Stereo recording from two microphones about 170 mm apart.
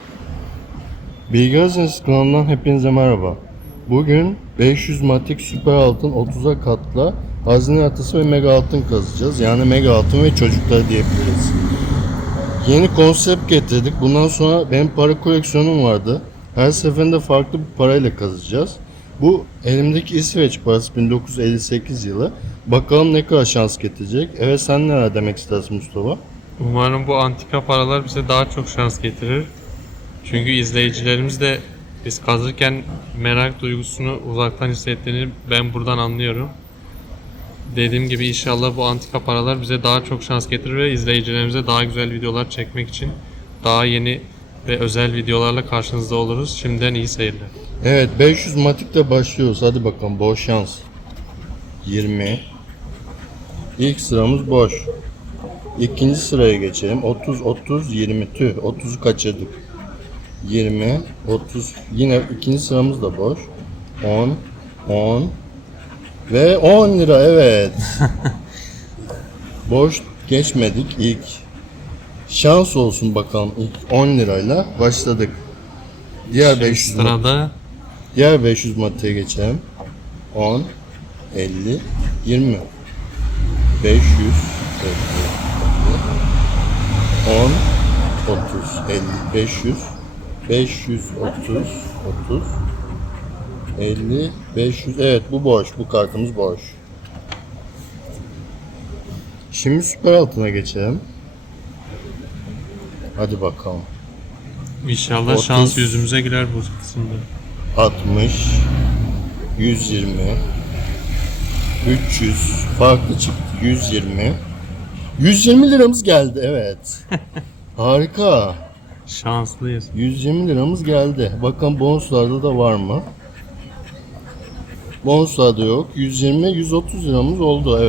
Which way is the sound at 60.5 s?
50° right (ahead or behind).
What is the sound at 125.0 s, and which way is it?
Speech, 55° right (ahead or behind).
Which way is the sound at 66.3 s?
50° right (ahead or behind).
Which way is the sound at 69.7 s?
50° right (ahead or behind).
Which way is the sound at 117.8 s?
50° right (ahead or behind).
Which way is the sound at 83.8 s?
55° right (ahead or behind).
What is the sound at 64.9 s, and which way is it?
Speech, 50° right (ahead or behind).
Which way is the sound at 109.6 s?
50° right (ahead or behind).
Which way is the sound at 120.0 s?
55° right (ahead or behind).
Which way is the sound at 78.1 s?
50° right (ahead or behind).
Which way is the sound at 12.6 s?
55° right (ahead or behind).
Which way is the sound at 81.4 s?
55° right (ahead or behind).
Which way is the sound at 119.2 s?
10° left (ahead or behind).